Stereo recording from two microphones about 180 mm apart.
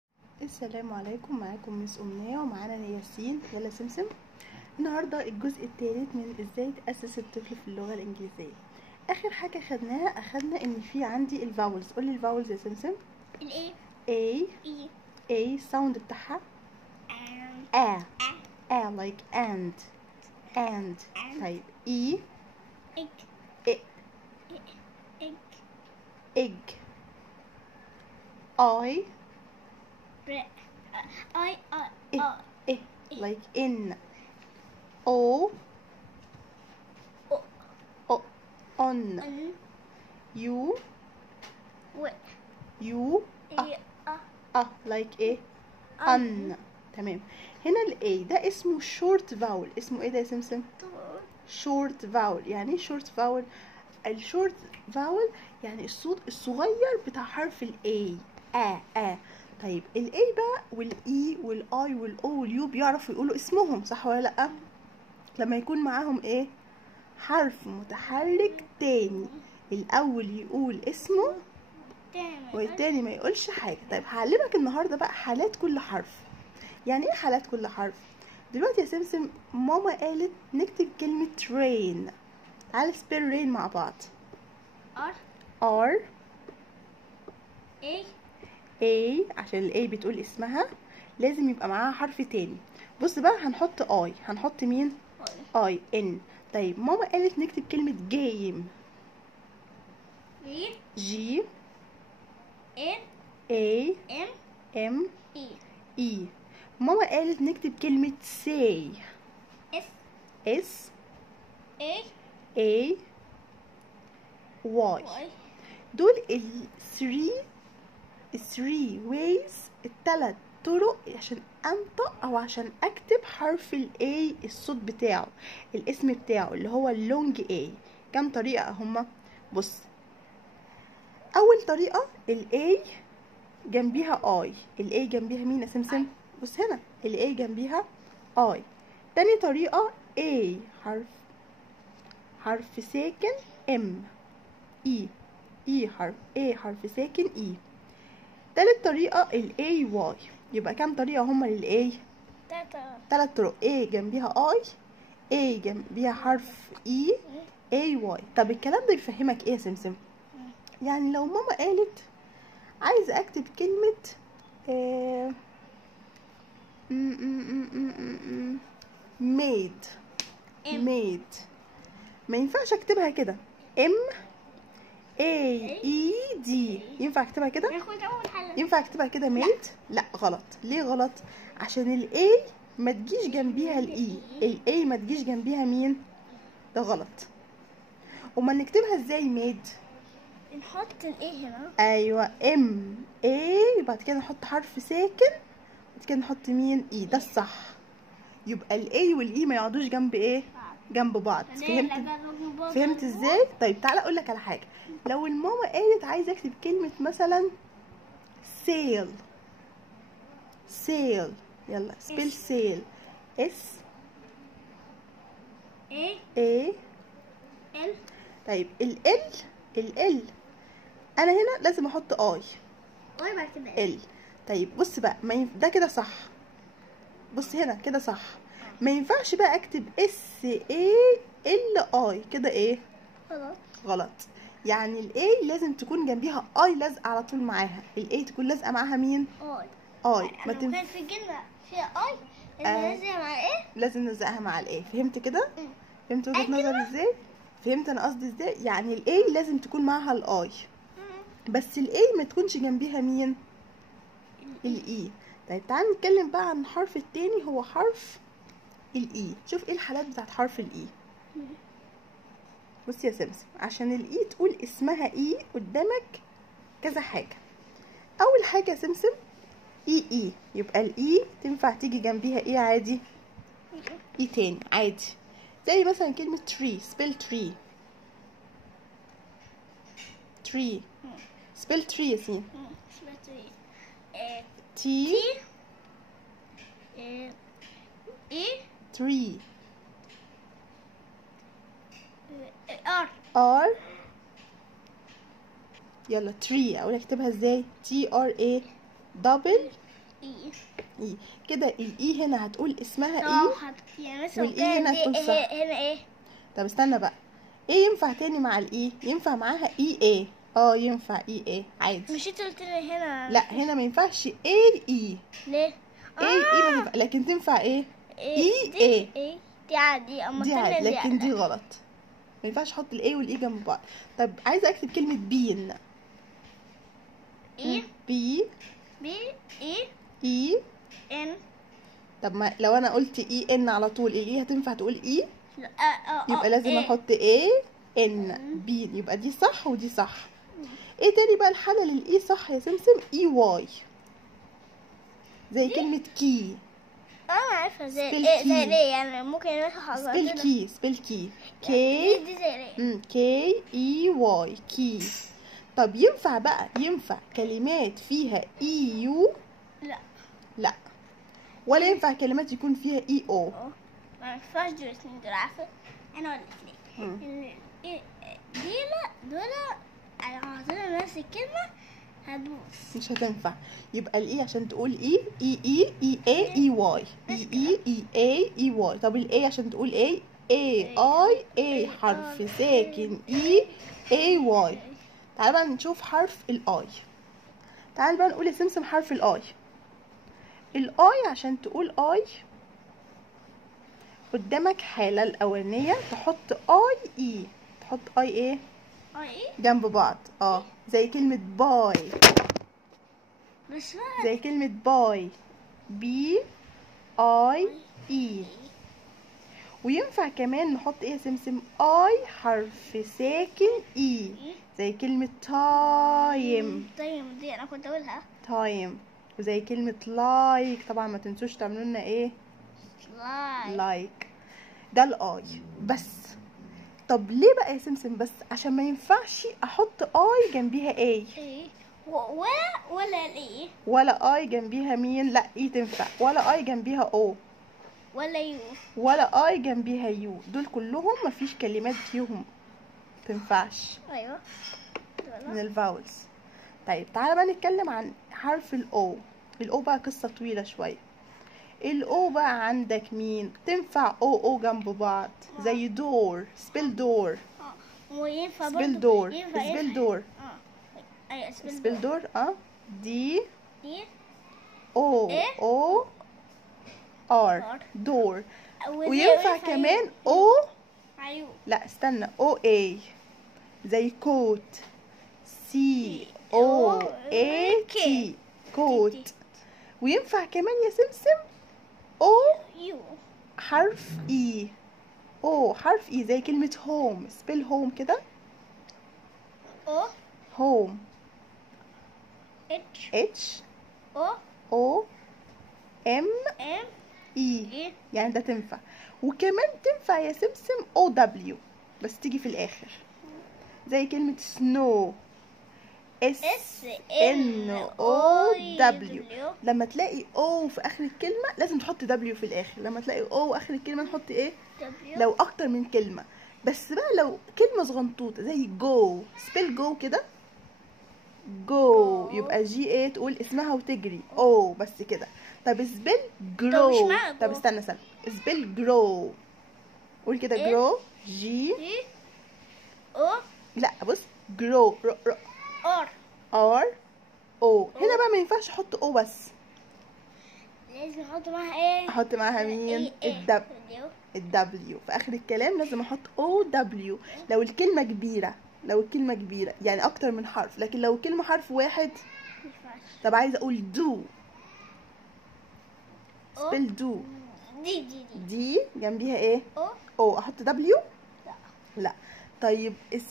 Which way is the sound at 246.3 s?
Centre (ahead or behind).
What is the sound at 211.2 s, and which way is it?
A woman's voice, 20° right (ahead or behind).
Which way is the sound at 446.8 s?
10° right (ahead or behind).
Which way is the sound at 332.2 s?
25° right (ahead or behind).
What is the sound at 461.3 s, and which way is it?
Speech, centre (ahead or behind).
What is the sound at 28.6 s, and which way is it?
A woman's voice, 5° right (ahead or behind).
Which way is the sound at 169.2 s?
15° right (ahead or behind).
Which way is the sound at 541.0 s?
5° right (ahead or behind).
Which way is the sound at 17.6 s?
10° right (ahead or behind).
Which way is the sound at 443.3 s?
5° right (ahead or behind).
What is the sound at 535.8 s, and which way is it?
Babbling, 10° right (ahead or behind).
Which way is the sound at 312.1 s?
Centre (ahead or behind).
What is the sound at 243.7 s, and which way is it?
A woman's voice, 10° right (ahead or behind).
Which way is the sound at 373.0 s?
25° right (ahead or behind).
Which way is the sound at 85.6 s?
10° right (ahead or behind).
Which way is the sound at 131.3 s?
20° right (ahead or behind).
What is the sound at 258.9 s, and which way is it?
Speech, 20° right (ahead or behind).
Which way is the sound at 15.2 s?
10° right (ahead or behind).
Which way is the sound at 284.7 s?
25° right (ahead or behind).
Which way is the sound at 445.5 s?
10° right (ahead or behind).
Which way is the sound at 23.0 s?
35° right (ahead or behind).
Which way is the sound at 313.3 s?
25° right (ahead or behind).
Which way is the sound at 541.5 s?
5° right (ahead or behind).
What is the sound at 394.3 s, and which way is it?
Speech, 5° right (ahead or behind).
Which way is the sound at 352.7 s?
20° right (ahead or behind).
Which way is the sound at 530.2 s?
10° right (ahead or behind).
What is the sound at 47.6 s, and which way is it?
Speech, 5° right (ahead or behind).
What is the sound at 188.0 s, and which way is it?
Speech, 15° right (ahead or behind).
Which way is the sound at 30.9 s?
45° right (ahead or behind).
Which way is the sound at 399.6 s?
20° right (ahead or behind).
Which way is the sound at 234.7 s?
15° right (ahead or behind).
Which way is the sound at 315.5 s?
5° right (ahead or behind).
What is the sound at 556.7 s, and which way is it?
A woman's voice, 15° right (ahead or behind).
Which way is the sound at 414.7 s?
5° right (ahead or behind).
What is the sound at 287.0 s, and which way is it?
Speech, 5° left (ahead or behind).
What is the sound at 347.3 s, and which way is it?
A woman's voice, 15° left (ahead or behind).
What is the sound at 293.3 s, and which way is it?
A woman's voice, 20° right (ahead or behind).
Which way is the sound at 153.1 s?
15° right (ahead or behind).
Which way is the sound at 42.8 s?
5° right (ahead or behind).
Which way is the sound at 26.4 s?
10° right (ahead or behind).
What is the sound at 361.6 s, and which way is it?
A woman's voice, 20° right (ahead or behind).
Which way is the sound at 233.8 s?
15° right (ahead or behind).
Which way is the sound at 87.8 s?
5° right (ahead or behind).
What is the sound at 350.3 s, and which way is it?
A woman's voice, 25° right (ahead or behind).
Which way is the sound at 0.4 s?
25° right (ahead or behind).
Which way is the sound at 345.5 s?
25° right (ahead or behind).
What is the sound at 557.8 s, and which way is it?
A woman's voice, centre (ahead or behind).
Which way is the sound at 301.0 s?
25° right (ahead or behind).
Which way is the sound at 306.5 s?
25° right (ahead or behind).